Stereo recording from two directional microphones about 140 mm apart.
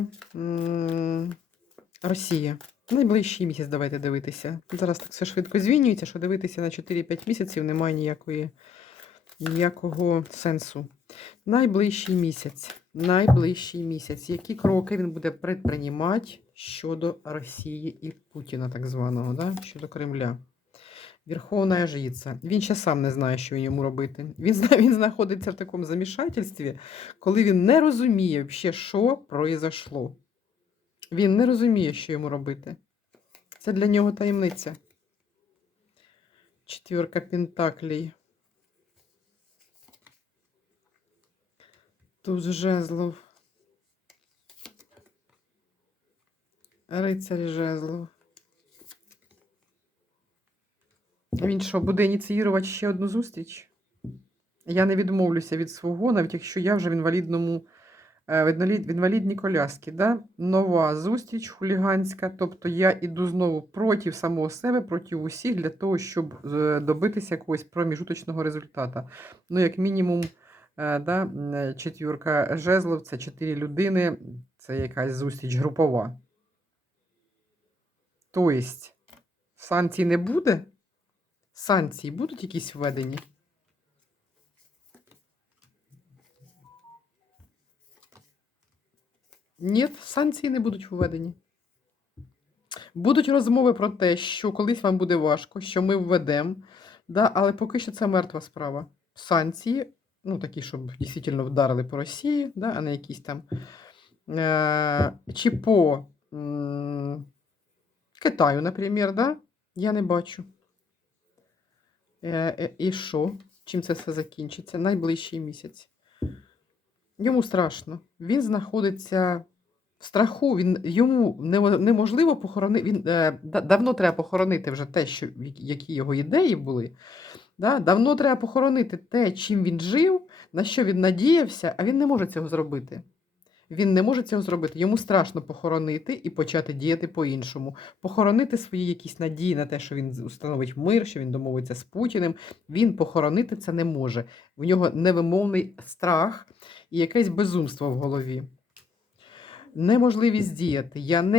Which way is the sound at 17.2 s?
15° left (ahead or behind).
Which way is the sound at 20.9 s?
40° left (ahead or behind).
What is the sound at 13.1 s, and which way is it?
Speech, 40° left (ahead or behind).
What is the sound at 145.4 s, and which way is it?
Speech, 10° left (ahead or behind).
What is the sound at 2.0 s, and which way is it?
Speech, 50° left (ahead or behind).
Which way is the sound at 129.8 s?
30° left (ahead or behind).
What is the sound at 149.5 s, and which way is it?
Speech, 35° left (ahead or behind).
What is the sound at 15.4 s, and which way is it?
Speech, 25° left (ahead or behind).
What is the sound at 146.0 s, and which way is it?
Speech, 25° left (ahead or behind).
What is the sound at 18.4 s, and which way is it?
Speech, 35° left (ahead or behind).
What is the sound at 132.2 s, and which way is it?
Speech, 10° left (ahead or behind).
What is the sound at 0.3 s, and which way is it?
Mantra, 55° left (ahead or behind).